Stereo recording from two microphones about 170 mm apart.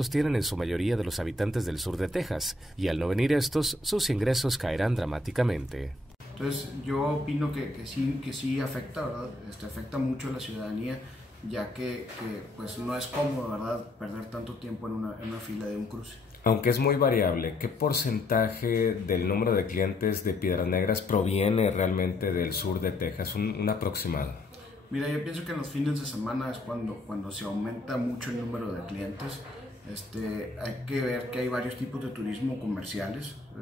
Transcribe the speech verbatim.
tienen en su mayoría de los habitantes del sur de Texas, y al no venir estos, sus ingresos caerán dramáticamente. Entonces yo opino que, que, sí, que sí afecta, ¿verdad? Este, afecta mucho a la ciudadanía, ya que, que pues no es cómodo, ¿verdad?, perder tanto tiempo en una, en una fila de un cruce. Aunque es muy variable, ¿qué porcentaje del número de clientes de Piedras Negras proviene realmente del sur de Texas? Un, un aproximado. Mira, yo pienso que en los fines de semana es cuando, cuando se aumenta mucho el número de clientes. Este, hay que ver que hay varios tipos de turismo comerciales.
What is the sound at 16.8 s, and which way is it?
Speech, 60° left (ahead or behind).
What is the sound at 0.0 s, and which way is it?
Speech, centre (ahead or behind).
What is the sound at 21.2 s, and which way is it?
Speech, 35° left (ahead or behind).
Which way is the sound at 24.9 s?
5° right (ahead or behind).